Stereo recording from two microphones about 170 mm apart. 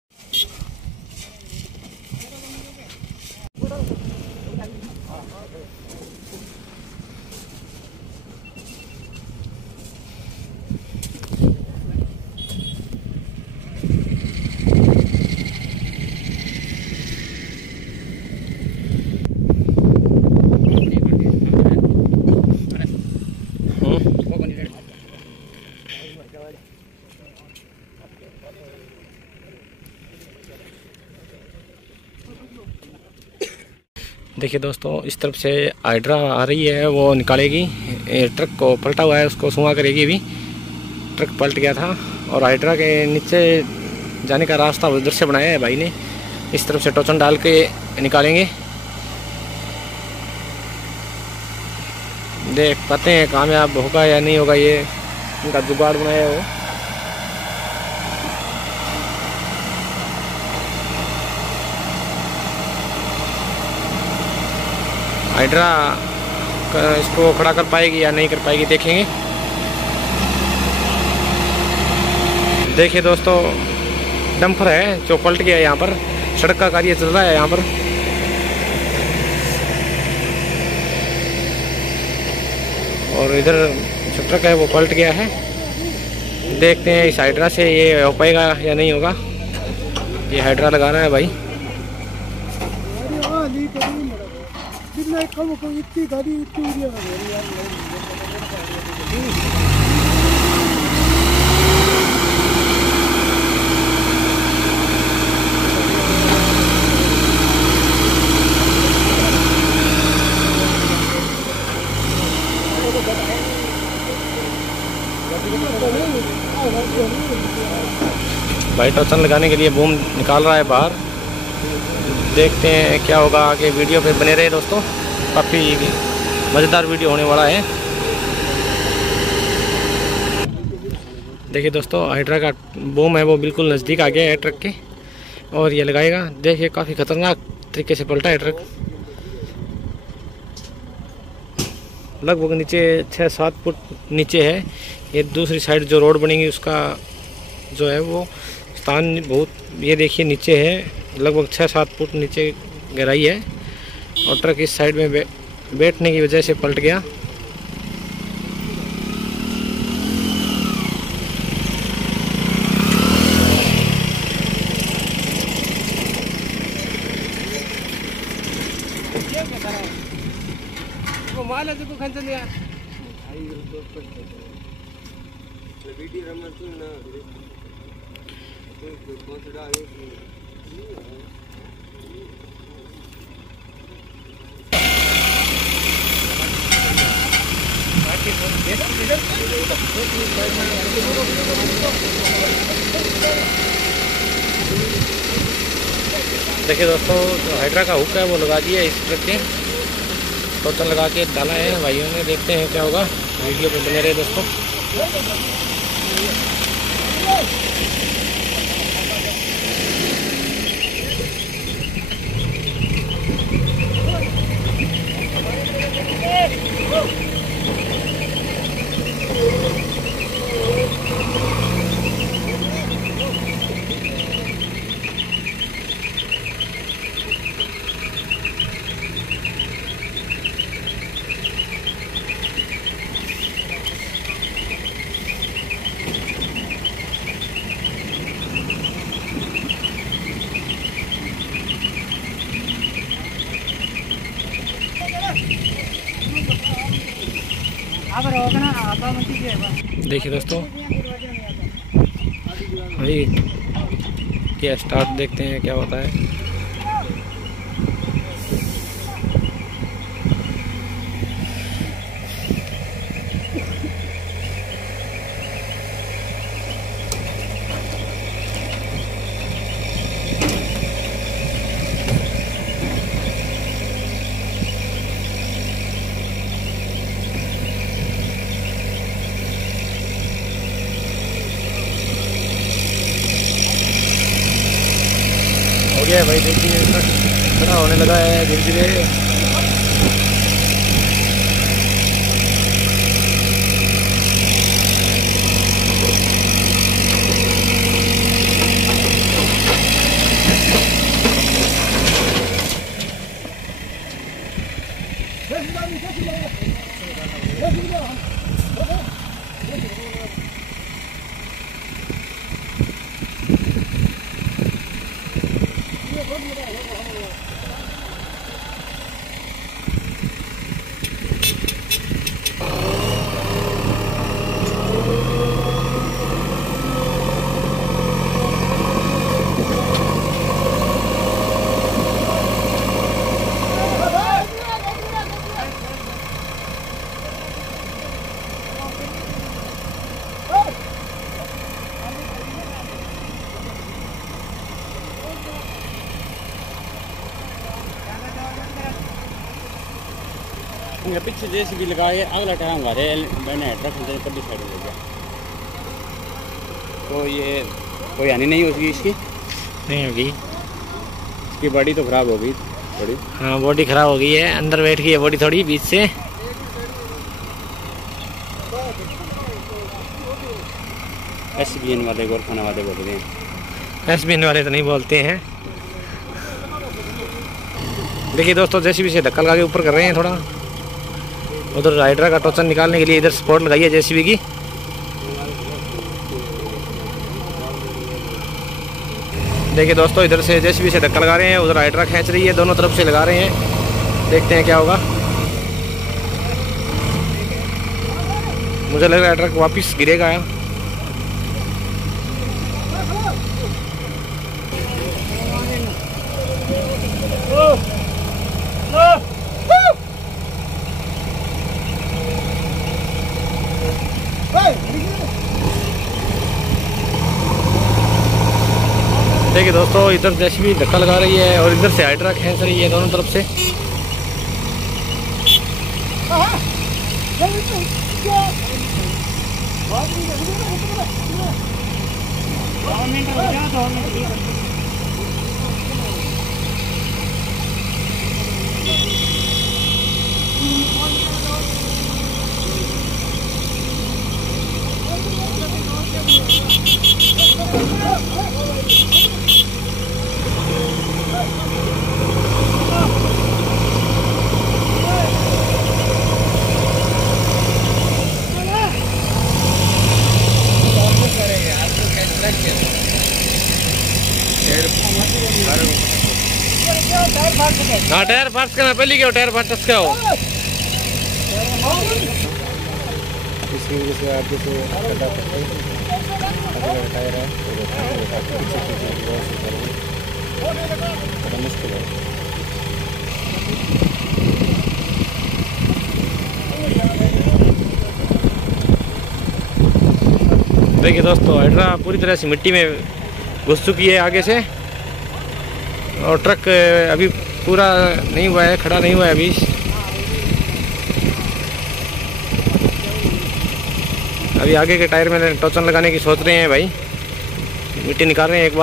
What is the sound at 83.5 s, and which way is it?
Speech, 30° left (ahead or behind).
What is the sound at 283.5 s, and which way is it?
Vehicle, 45° right (ahead or behind).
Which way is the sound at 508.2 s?
5° right (ahead or behind).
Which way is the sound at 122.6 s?
Centre (ahead or behind).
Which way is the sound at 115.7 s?
5° left (ahead or behind).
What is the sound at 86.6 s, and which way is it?
Speech, 5° right (ahead or behind).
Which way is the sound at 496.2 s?
Centre (ahead or behind).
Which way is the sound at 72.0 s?
30° right (ahead or behind).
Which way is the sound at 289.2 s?
50° right (ahead or behind).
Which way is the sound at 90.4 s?
Centre (ahead or behind).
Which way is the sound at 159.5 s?
35° right (ahead or behind).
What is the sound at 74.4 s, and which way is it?
Speech, centre (ahead or behind).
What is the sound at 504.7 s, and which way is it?
Speech, 5° right (ahead or behind).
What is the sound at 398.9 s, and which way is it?
A man's voice, 5° right (ahead or behind).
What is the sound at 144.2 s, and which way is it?
Speech, 5° right (ahead or behind).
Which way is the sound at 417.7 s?
15° left (ahead or behind).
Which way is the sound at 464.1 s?
45° right (ahead or behind).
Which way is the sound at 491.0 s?
5° right (ahead or behind).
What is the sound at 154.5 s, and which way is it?
Speech, centre (ahead or behind).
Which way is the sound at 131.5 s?
Centre (ahead or behind).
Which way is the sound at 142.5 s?
15° right (ahead or behind).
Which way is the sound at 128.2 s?
Centre (ahead or behind).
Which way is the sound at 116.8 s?
Centre (ahead or behind).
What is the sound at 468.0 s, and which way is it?
Speech, 5° right (ahead or behind).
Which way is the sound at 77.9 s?
40° left (ahead or behind).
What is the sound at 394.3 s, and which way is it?
Speech, centre (ahead or behind).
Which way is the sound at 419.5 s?
Centre (ahead or behind).